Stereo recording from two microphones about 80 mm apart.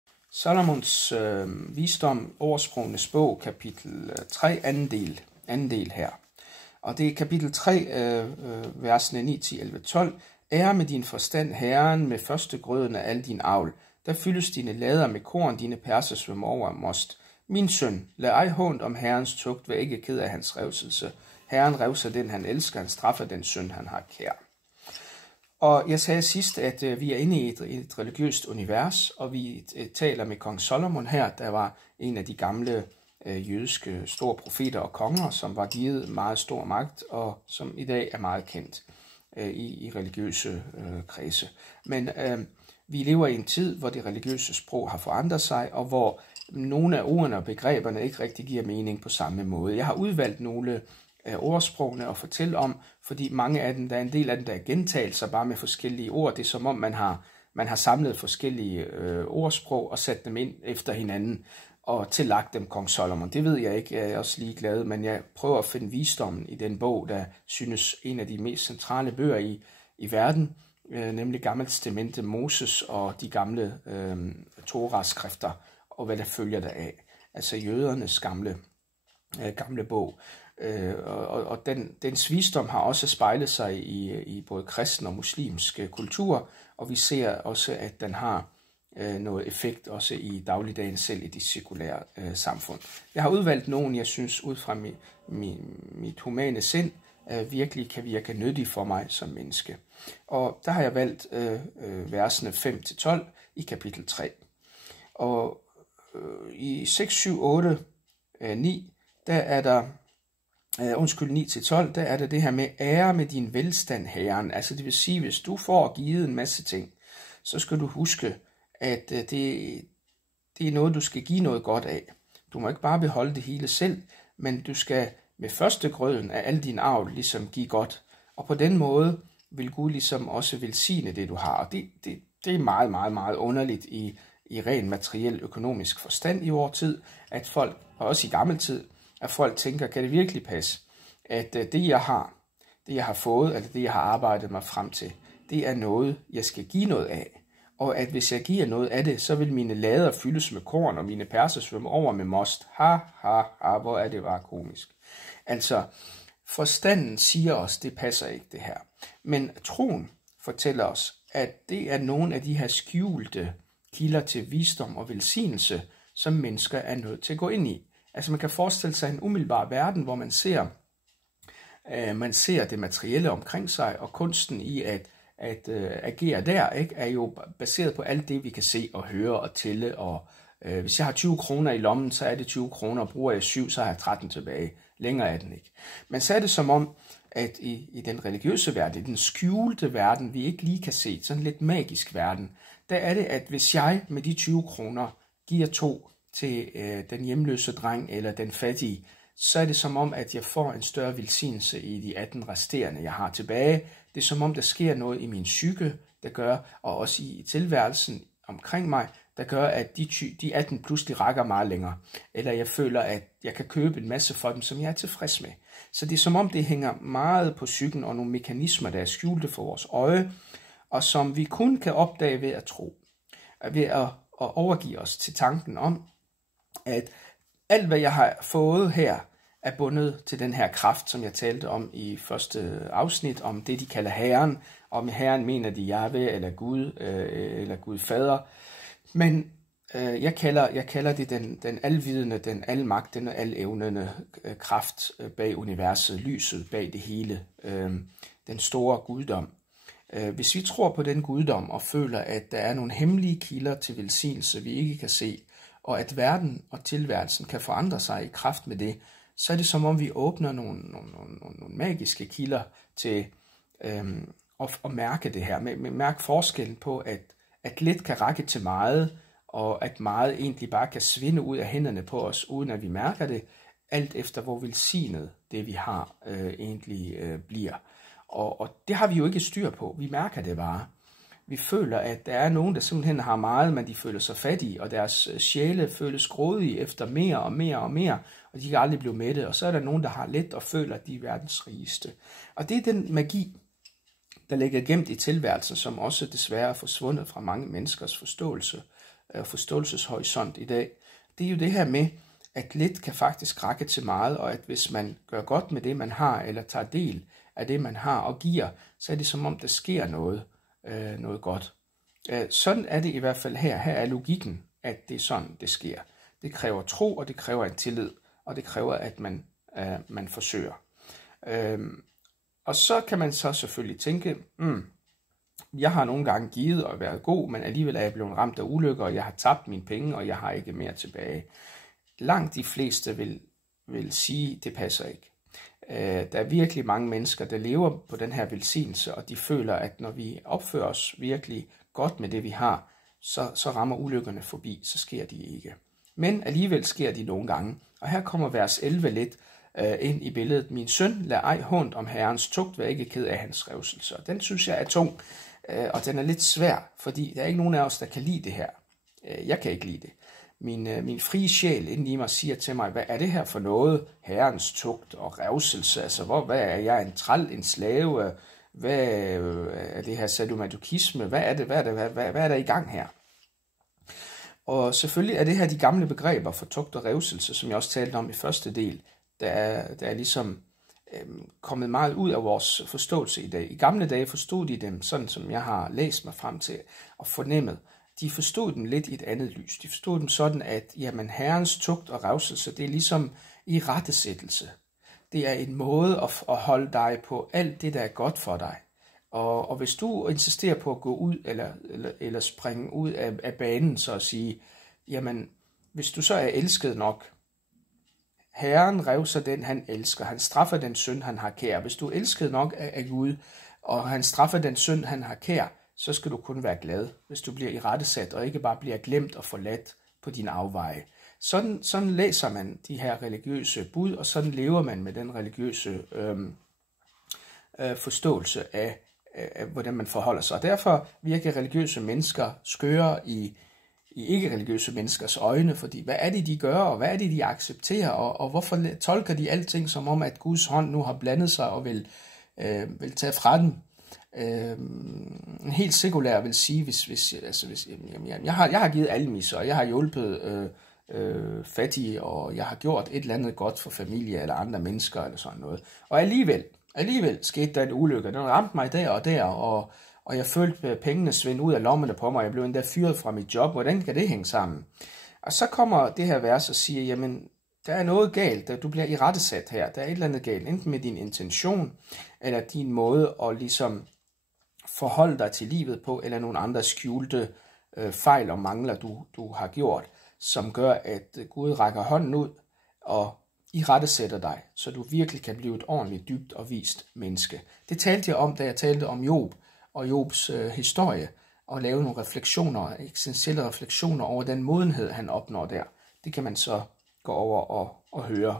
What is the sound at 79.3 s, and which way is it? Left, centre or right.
Speech, left.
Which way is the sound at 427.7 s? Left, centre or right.
Left.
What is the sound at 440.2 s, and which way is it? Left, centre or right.
Speech, left.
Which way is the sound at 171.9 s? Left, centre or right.
Left.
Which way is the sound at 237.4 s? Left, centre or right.
Left.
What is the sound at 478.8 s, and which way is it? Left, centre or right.
Speech, left.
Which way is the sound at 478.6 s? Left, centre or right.
Left.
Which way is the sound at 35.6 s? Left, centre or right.
Left.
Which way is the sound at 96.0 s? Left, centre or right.
Left.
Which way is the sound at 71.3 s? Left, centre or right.
Left.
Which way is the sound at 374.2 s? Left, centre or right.
Left.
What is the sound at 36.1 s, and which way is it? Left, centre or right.
Speech, left.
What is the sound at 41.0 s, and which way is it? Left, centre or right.
Speech, left.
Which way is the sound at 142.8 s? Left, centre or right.
Left.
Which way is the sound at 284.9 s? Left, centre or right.
Left.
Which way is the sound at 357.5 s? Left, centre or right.
Left.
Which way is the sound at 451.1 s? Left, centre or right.
Left.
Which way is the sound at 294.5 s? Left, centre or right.
Left.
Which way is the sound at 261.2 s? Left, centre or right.
Centre.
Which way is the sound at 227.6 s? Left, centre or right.
Left.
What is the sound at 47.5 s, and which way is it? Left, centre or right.
Speech, left.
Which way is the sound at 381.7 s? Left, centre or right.
Left.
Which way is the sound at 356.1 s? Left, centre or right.
Left.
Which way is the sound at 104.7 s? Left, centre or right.
Left.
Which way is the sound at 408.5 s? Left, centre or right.
Left.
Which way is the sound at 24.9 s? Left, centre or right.
Left.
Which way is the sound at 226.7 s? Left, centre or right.
Left.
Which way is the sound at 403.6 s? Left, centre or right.
Left.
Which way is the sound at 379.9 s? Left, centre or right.
Left.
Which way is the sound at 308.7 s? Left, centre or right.
Left.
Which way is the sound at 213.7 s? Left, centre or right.
Left.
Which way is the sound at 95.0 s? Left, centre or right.
Left.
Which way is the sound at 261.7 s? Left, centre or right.
Left.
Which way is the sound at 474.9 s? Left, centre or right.
Left.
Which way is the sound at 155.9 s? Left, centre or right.
Centre.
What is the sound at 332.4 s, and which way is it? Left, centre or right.
Speech, left.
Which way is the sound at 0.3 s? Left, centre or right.
Left.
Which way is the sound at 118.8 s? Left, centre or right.
Left.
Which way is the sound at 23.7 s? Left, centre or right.
Left.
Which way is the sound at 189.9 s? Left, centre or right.
Left.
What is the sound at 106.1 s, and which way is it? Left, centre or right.
Speech, left.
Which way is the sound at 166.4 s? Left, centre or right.
Left.